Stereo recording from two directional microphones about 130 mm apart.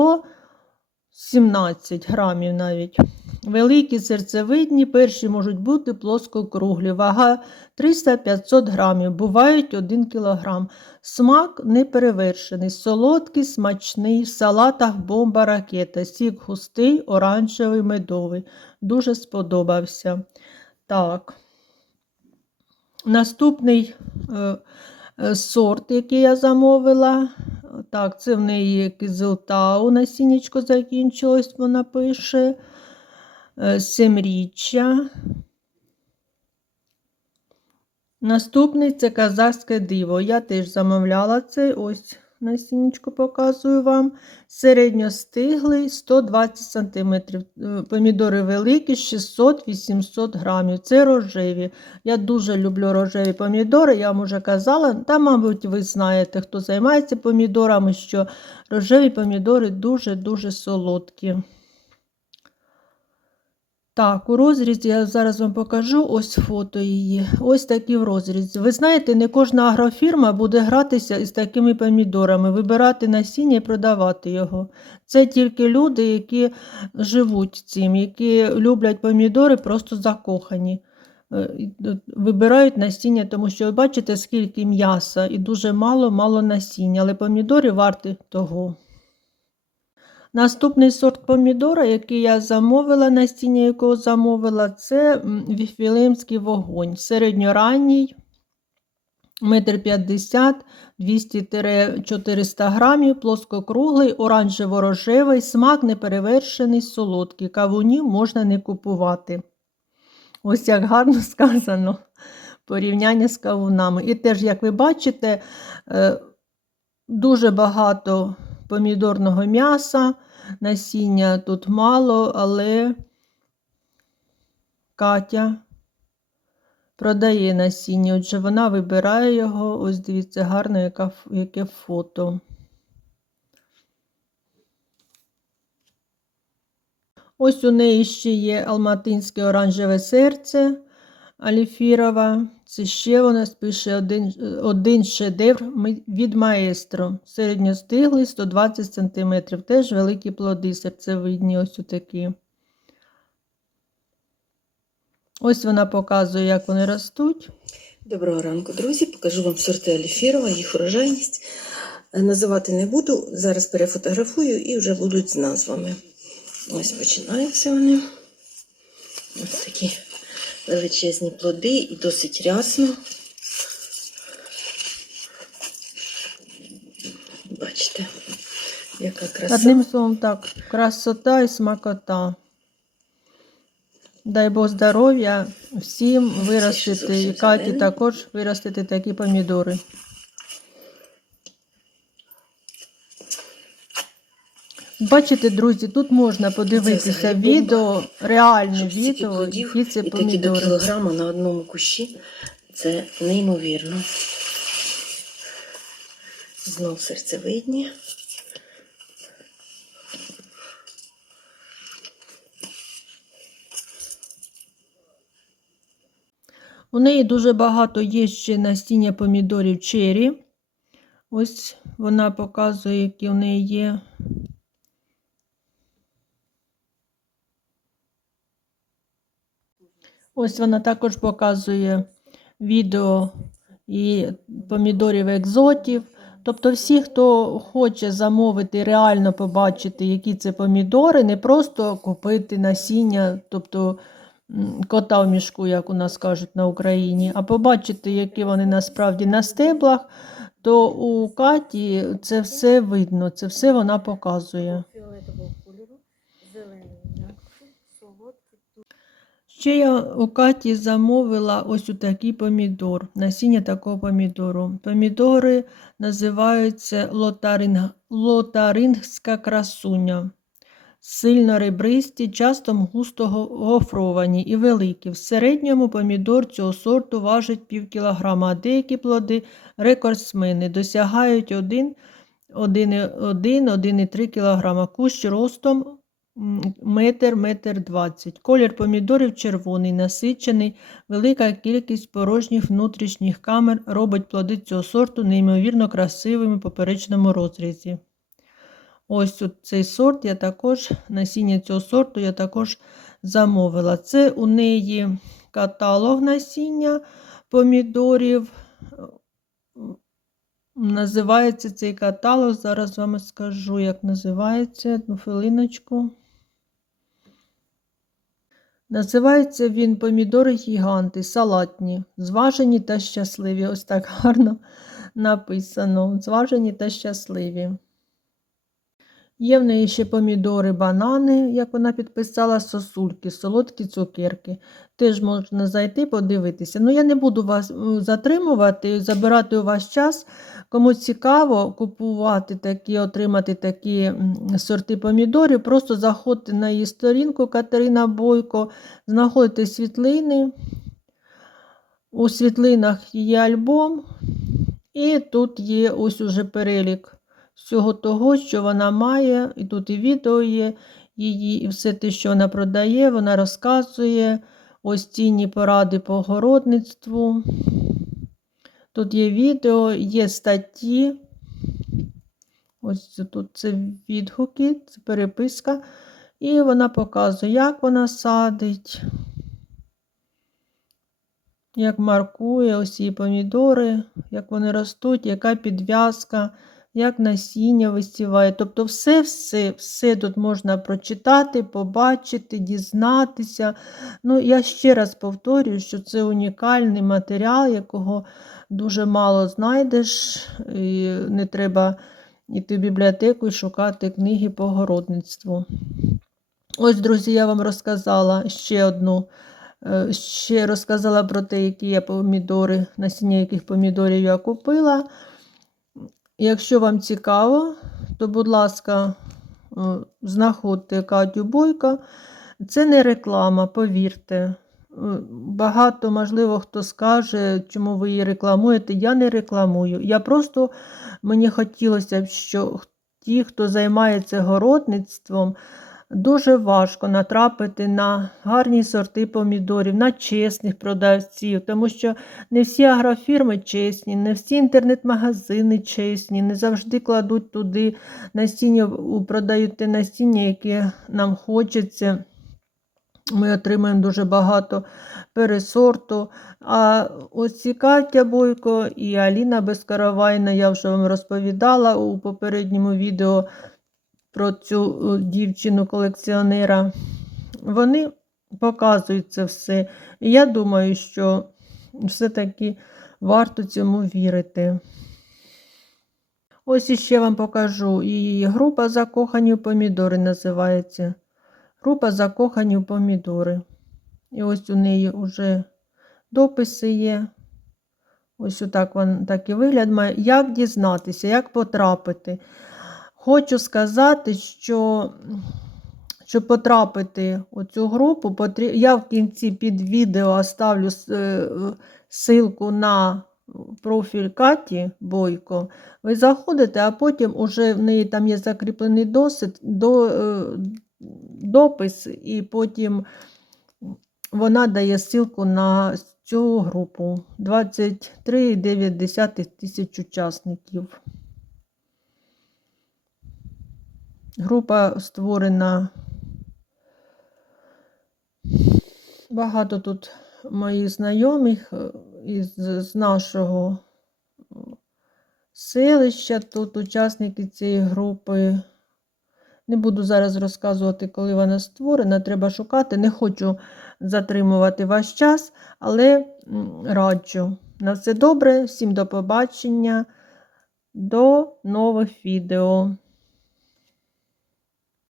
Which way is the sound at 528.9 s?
30° left (ahead or behind).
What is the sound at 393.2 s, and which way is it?
Speech, 25° left (ahead or behind).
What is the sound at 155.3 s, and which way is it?
Speech, 40° left (ahead or behind).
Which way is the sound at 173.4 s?
40° left (ahead or behind).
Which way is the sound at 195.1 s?
30° left (ahead or behind).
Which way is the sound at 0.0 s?
25° left (ahead or behind).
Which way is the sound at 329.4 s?
30° left (ahead or behind).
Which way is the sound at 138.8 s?
35° left (ahead or behind).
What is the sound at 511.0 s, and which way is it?
Speech, 5° left (ahead or behind).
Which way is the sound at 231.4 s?
40° left (ahead or behind).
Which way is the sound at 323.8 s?
30° left (ahead or behind).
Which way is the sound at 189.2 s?
30° left (ahead or behind).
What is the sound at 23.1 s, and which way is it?
Speech, 40° left (ahead or behind).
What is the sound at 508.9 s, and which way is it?
Speech, 25° left (ahead or behind).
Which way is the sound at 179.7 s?
25° left (ahead or behind).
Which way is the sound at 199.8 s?
25° left (ahead or behind).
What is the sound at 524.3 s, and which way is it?
Speech, 30° left (ahead or behind).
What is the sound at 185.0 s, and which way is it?
Speech, 30° left (ahead or behind).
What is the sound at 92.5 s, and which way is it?
Speech, 55° left (ahead or behind).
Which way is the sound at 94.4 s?
25° left (ahead or behind).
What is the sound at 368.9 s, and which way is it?
Speech, 40° left (ahead or behind).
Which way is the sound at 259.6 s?
50° left (ahead or behind).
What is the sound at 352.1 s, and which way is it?
Speech, 35° left (ahead or behind).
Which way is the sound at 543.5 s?
15° left (ahead or behind).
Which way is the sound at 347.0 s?
30° left (ahead or behind).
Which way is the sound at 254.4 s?
30° left (ahead or behind).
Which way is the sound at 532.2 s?
30° left (ahead or behind).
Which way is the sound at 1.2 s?
35° left (ahead or behind).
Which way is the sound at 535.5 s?
25° left (ahead or behind).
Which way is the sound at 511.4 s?
15° left (ahead or behind).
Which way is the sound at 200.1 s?
40° left (ahead or behind).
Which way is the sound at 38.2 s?
35° left (ahead or behind).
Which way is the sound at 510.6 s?
20° right (ahead or behind).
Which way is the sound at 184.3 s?
30° left (ahead or behind).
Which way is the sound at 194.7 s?
40° left (ahead or behind).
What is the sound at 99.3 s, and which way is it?
Speech, 40° left (ahead or behind).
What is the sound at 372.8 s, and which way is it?
Speech, 35° left (ahead or behind).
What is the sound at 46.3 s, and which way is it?
Speech, 30° left (ahead or behind).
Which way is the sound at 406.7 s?
35° left (ahead or behind).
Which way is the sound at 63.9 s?
40° left (ahead or behind).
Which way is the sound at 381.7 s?
35° left (ahead or behind).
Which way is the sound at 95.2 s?
35° left (ahead or behind).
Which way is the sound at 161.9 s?
40° left (ahead or behind).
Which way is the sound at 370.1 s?
30° left (ahead or behind).